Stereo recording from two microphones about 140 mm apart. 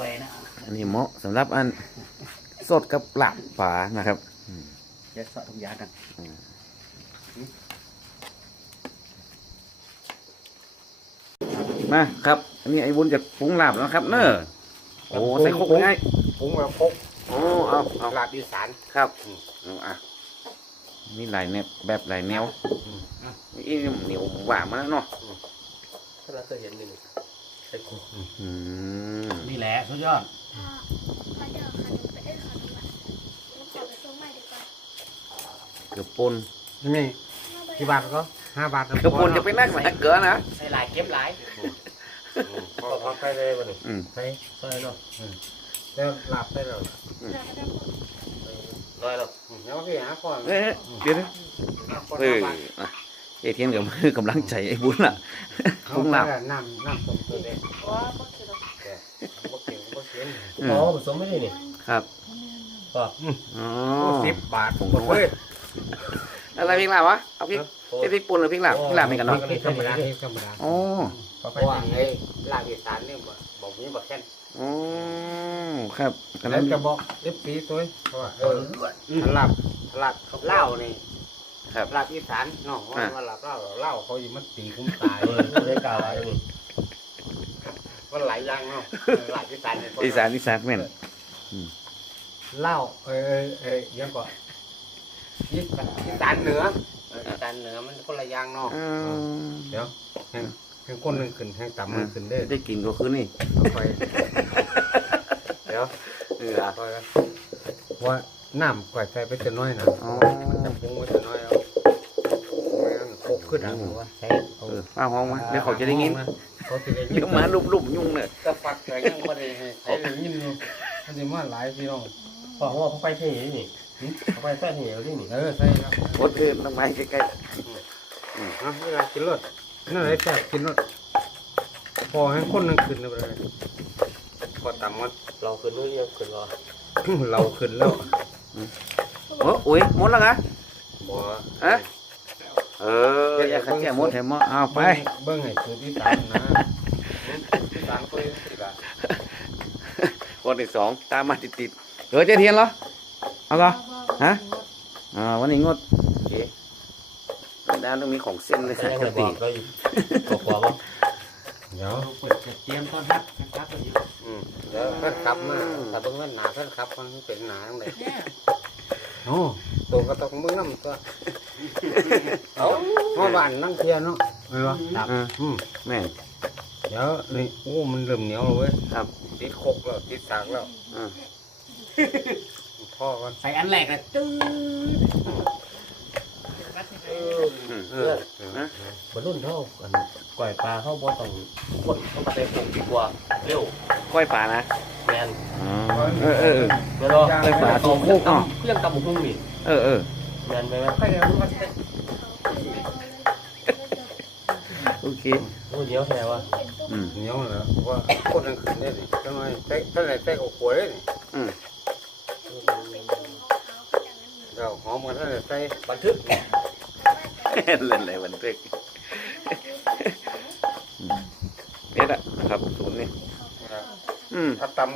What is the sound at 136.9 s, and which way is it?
Speech, 15° left (ahead or behind).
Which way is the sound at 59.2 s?
25° left (ahead or behind).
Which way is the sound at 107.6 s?
15° left (ahead or behind).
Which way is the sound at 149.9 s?
Centre (ahead or behind).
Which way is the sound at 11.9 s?
25° left (ahead or behind).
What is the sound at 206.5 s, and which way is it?
Cricket, 15° left (ahead or behind).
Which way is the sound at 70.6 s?
5° left (ahead or behind).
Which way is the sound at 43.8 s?
10° left (ahead or behind).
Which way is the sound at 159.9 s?
20° left (ahead or behind).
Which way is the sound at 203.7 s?
15° left (ahead or behind).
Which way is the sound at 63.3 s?
10° left (ahead or behind).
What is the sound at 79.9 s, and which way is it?
Speech, 15° left (ahead or behind).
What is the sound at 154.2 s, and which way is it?
Cricket, 20° left (ahead or behind).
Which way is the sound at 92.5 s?
5° left (ahead or behind).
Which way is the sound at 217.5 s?
10° left (ahead or behind).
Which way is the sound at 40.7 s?
70° right (ahead or behind).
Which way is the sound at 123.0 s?
25° right (ahead or behind).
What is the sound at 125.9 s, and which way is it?
Speech, 30° left (ahead or behind).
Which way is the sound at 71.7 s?
25° left (ahead or behind).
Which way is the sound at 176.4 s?
15° left (ahead or behind).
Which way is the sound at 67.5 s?
5° left (ahead or behind).